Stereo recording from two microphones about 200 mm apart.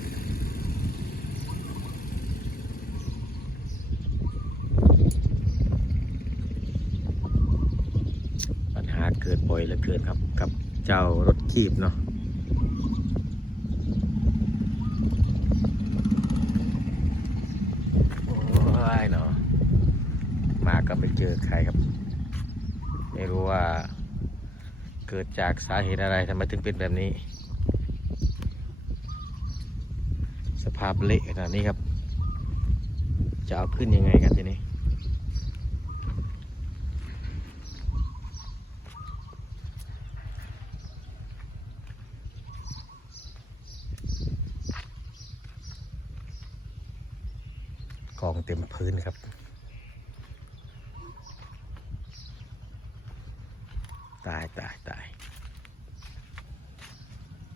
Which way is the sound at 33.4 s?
5° left (ahead or behind).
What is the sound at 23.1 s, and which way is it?
Speech, 5° left (ahead or behind).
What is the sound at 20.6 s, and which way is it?
Speech, 10° left (ahead or behind).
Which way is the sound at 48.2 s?
15° left (ahead or behind).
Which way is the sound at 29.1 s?
50° left (ahead or behind).